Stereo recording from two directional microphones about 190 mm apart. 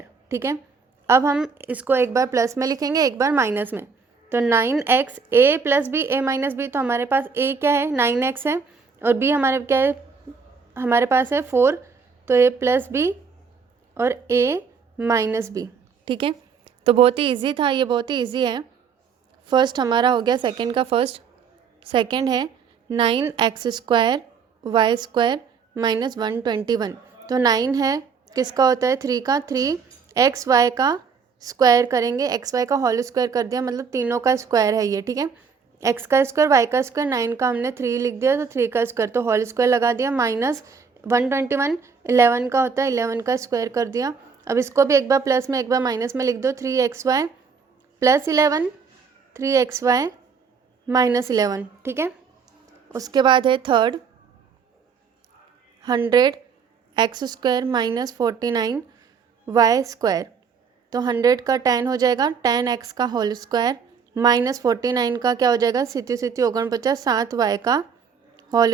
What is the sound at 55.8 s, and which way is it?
A woman's voice, 20° right (ahead or behind).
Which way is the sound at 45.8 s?
15° right (ahead or behind).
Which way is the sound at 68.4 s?
20° right (ahead or behind).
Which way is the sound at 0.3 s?
15° right (ahead or behind).